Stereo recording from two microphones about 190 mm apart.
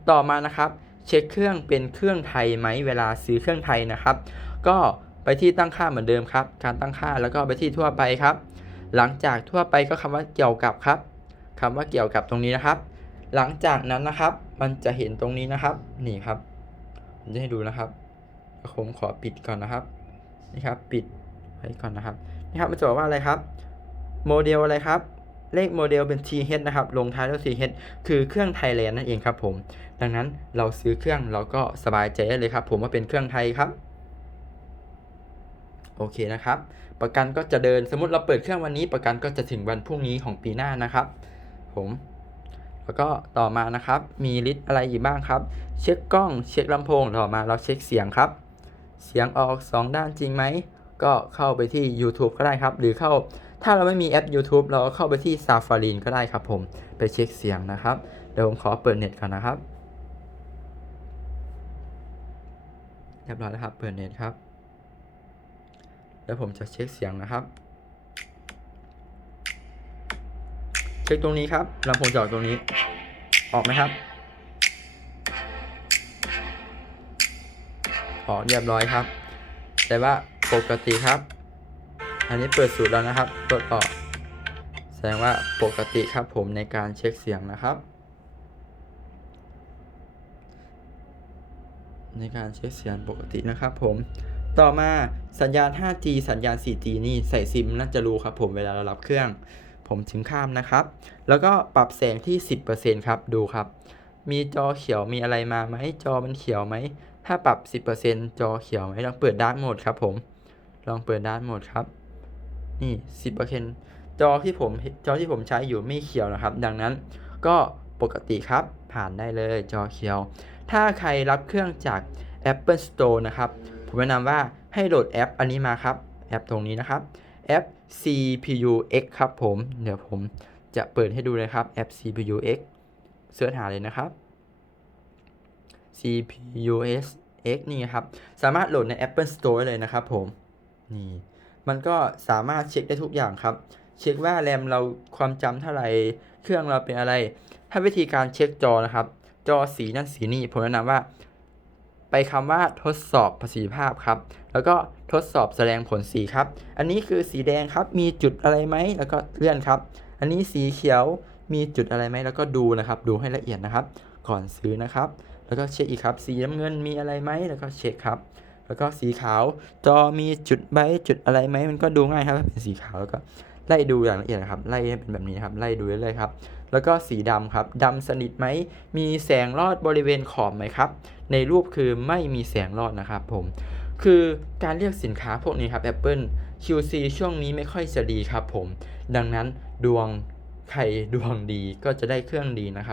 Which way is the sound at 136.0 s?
5° left (ahead or behind).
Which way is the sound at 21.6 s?
5° left (ahead or behind).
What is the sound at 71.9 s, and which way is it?
Speech, 15° right (ahead or behind).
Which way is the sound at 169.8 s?
40° right (ahead or behind).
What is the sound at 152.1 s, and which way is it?
Speech, 5° right (ahead or behind).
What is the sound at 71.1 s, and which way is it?
Speech, 5° right (ahead or behind).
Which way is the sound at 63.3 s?
Centre (ahead or behind).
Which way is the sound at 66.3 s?
Centre (ahead or behind).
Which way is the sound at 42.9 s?
Centre (ahead or behind).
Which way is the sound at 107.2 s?
Centre (ahead or behind).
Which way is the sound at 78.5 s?
5° left (ahead or behind).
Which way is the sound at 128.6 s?
5° right (ahead or behind).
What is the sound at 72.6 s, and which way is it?
Music, 35° right (ahead or behind).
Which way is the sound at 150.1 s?
Centre (ahead or behind).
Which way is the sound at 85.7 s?
Centre (ahead or behind).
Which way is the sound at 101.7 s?
35° right (ahead or behind).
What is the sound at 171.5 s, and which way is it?
Speech, 35° right (ahead or behind).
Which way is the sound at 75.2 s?
20° right (ahead or behind).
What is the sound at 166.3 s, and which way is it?
Speech, 5° right (ahead or behind).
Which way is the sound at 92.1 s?
25° right (ahead or behind).